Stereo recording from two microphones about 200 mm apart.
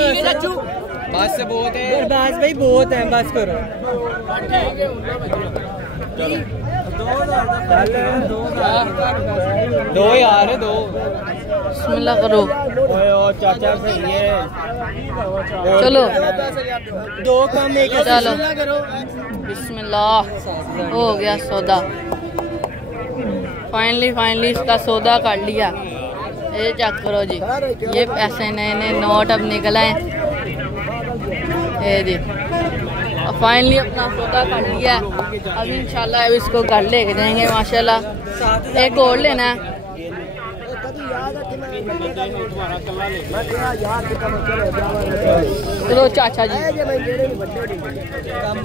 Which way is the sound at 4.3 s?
25° left (ahead or behind).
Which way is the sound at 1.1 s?
45° left (ahead or behind).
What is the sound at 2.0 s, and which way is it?
Speech, 45° right (ahead or behind).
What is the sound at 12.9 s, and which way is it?
Speech, 55° right (ahead or behind).